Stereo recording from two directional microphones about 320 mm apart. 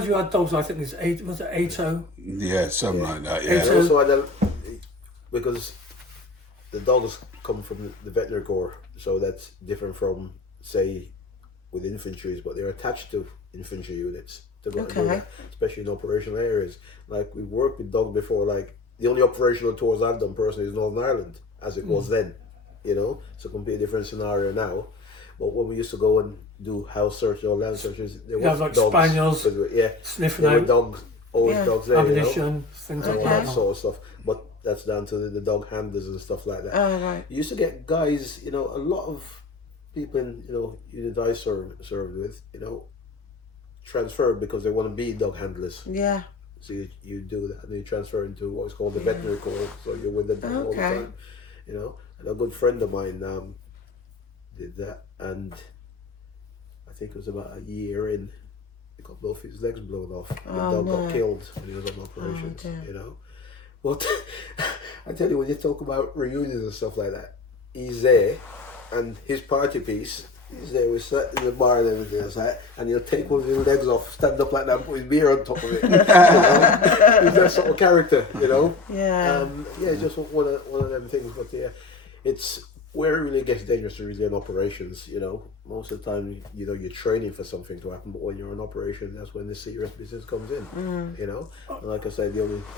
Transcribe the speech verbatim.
You had dogs, I think it's eight, was it eight oh? Yeah, something yeah. like that, yeah. And also, I had, because the dogs come from the veterinary corps, so that's different from, say, with infantries, but they're attached to infantry units to go okay. that, especially in operational areas. Like, we've worked with dogs before, like, the only operational tours I've done personally is Northern Ireland, as it mm. was then, you know? It's a completely different scenario now. But when we used to go and do house search or land searches, there yeah, was like dogs, spaniels, yeah, sniffing out dogs, always yeah. dogs there, ammunition, you know? Things like okay. that sort of stuff. But that's down to the, the dog handlers and stuff like that. Oh, right. You used to get guys, you know, a lot of people in, you know, unit I served served with, you know, transferred because they want to be dog handlers. Yeah. So you, you do that, and you transfer into what's called the yeah. veterinary corps. So you're with them okay. all the time, you know. And a good friend of mine um, did that, and I think it was about a year in, he got both his legs blown off. And oh, the dog no. got killed when he was on operations, oh, you know. But I tell you, when you talk about reunions and stuff like that, he's there, and his party piece, he's there with in the bar and everything else, like, and he'll take one of his legs off, stand up like that, and put his beer on top of it. You know? He's that sort of character, you know. Yeah. Um, yeah, just one of one of them things. But yeah, it's where it really gets dangerous is really in operations. You know, most of the time, you know, you're training for something to happen, but when you're in operation, that's when the serious business comes in. Mm. You know, and like I said, the only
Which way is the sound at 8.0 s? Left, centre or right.
Centre.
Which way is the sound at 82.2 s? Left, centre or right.
Centre.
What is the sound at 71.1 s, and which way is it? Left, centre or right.
Speech, centre.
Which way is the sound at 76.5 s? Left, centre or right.
Left.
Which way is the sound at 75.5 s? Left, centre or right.
Left.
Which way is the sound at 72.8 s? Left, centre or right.
Centre.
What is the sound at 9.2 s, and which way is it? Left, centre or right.
Speech, centre.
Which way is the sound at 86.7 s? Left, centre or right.
Centre.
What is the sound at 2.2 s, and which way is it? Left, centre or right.
A man's voice, centre.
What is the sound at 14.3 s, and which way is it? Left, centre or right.
Speech, left.